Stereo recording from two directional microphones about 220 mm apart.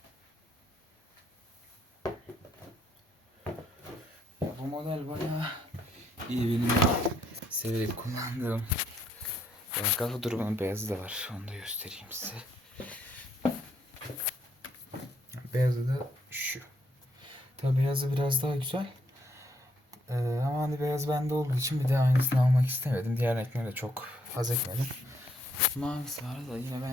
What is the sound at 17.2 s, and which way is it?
Speech, 25° right (ahead or behind).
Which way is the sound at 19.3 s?
15° right (ahead or behind).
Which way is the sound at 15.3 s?
15° right (ahead or behind).